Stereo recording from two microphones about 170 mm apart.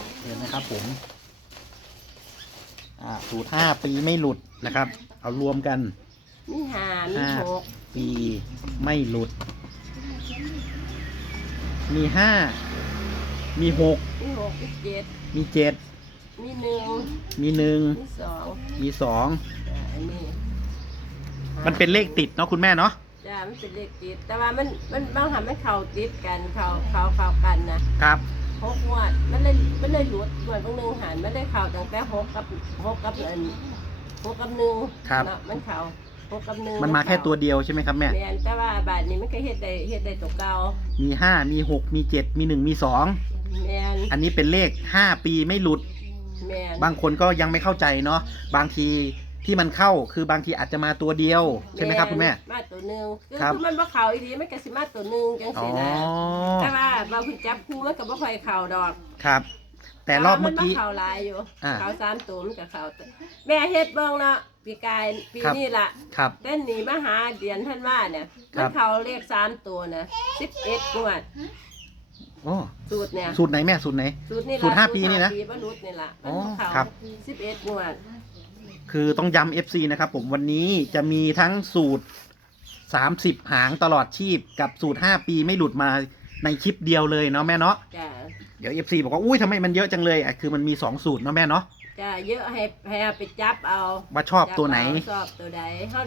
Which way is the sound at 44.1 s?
15° left (ahead or behind).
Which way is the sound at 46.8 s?
15° left (ahead or behind).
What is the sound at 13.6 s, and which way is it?
Speech, 30° left (ahead or behind).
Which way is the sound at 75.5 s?
30° left (ahead or behind).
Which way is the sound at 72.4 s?
20° left (ahead or behind).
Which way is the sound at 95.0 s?
30° left (ahead or behind).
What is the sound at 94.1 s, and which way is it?
Speech, 15° left (ahead or behind).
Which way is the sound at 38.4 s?
25° left (ahead or behind).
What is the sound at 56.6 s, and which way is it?
Speech, 25° left (ahead or behind).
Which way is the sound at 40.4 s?
30° left (ahead or behind).